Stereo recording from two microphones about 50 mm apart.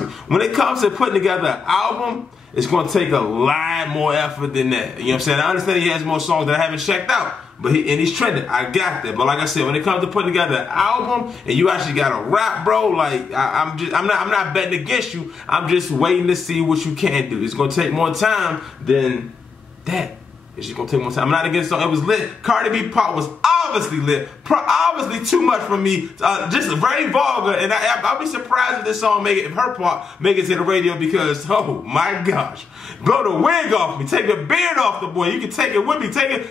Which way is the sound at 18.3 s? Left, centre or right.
Centre.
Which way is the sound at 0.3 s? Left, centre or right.
Centre.